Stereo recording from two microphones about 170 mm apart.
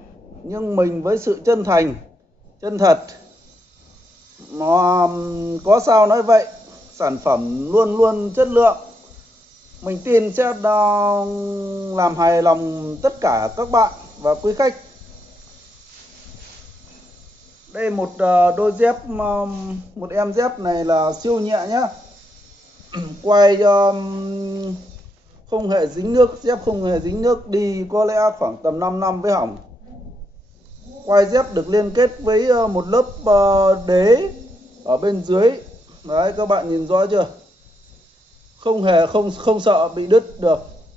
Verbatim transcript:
nhưng mình với sự chân thành, chân thật. Nó có sao nói vậy, sản phẩm luôn luôn chất lượng. Mình tin sẽ làm hài lòng tất cả các bạn và quý khách. Đây một đôi dép, một em dép này là siêu nhẹ nhá. Quay không hề dính nước, dép không hề dính nước, đi có lẽ khoảng tầm năm năm với hỏng. Quai dép được liên kết với một lớp đế ở bên dưới. Đấy, các bạn nhìn rõ chưa? Không hề không không sợ bị đứt được.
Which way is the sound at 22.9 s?
25° right (ahead or behind).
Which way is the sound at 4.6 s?
15° right (ahead or behind).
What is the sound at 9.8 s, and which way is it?
Speech, 10° right (ahead or behind).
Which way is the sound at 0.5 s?
15° right (ahead or behind).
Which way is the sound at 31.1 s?
20° right (ahead or behind).